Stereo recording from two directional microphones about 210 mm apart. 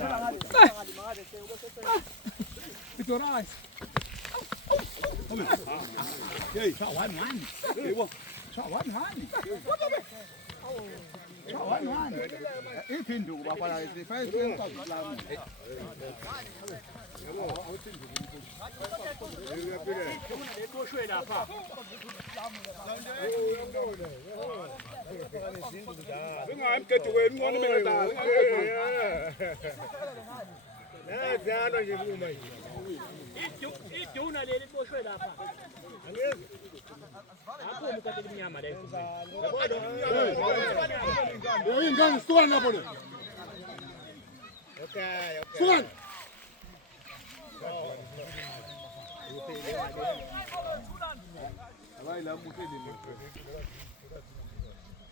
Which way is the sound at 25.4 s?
35° left (ahead or behind).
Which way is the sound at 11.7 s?
60° left (ahead or behind).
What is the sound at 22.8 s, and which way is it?
Speech, 60° left (ahead or behind).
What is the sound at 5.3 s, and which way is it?
Speech, 55° left (ahead or behind).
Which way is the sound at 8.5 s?
50° left (ahead or behind).